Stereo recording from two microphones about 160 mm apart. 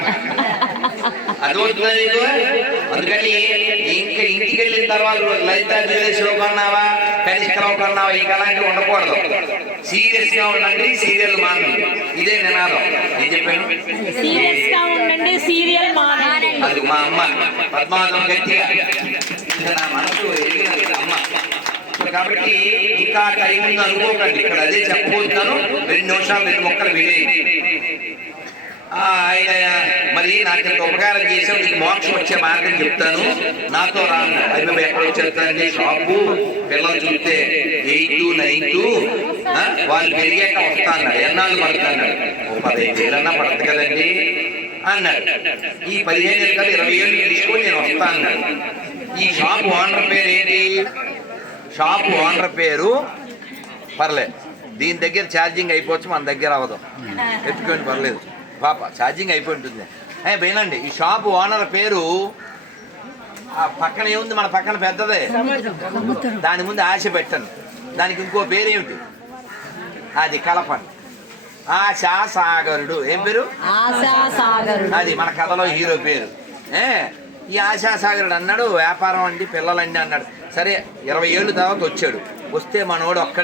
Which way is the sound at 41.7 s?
65° right (ahead or behind).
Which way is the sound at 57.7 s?
15° right (ahead or behind).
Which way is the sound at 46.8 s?
65° right (ahead or behind).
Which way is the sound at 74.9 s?
15° right (ahead or behind).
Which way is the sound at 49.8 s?
65° right (ahead or behind).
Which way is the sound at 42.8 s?
65° right (ahead or behind).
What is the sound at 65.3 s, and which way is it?
A man's voice, 50° left (ahead or behind).